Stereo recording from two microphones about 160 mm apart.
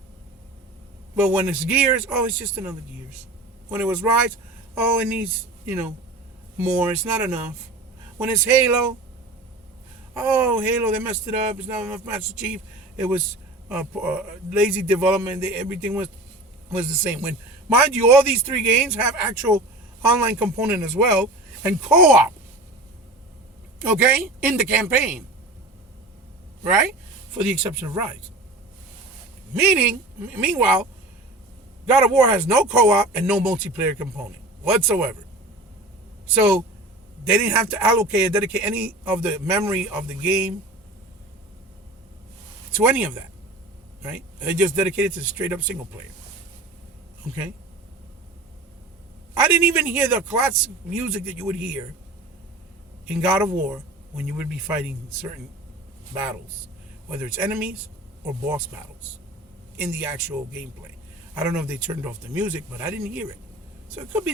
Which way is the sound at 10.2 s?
10° right (ahead or behind).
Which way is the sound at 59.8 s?
10° right (ahead or behind).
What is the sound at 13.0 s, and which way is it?
A man's voice, 10° right (ahead or behind).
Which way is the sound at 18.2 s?
35° right (ahead or behind).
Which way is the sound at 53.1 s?
10° right (ahead or behind).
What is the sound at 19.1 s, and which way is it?
A man's voice, 10° right (ahead or behind).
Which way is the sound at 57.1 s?
10° right (ahead or behind).